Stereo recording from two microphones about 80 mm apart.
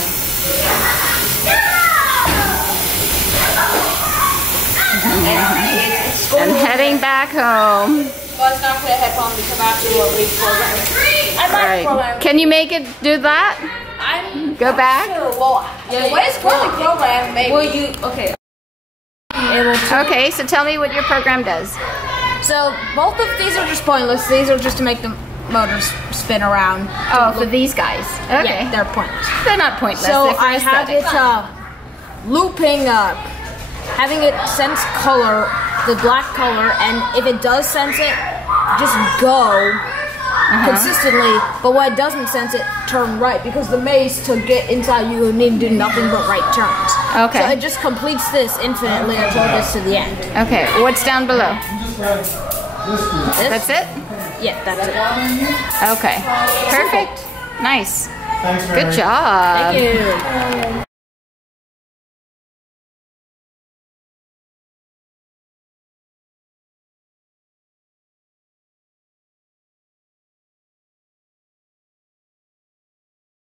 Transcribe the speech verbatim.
And heading back home. Well, it's not going to head home because after what we program. I might right. program. Can you make it do that? I'm Go back? Sure. Well, yeah, the way it's currently programmed, maybe. Will you, okay. Okay, so tell me what your program does. So, both of these are just pointless. These are just to make the motors spin around. Oh, for these guys. Okay. Yeah, they're pointless. They're not pointless. So, I have it uh, looping up. Having it sense color, the black color, and if it does sense it, just go uh-huh. consistently. But when it doesn't sense it, turn right, because the maze to get inside you need to do nothing but right turns. Okay. So it just completes this infinitely until it gets to the end. Okay. What's down below? This? That's it? Yeah, that's it. Okay. Perfect. Nice. Good job. Thank you.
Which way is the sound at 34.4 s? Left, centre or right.
Centre.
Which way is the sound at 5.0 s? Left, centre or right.
Centre.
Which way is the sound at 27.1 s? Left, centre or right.
Centre.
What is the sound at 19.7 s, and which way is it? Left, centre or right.
A woman's voice, centre.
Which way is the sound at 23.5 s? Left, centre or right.
Centre.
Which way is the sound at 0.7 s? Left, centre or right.
Centre.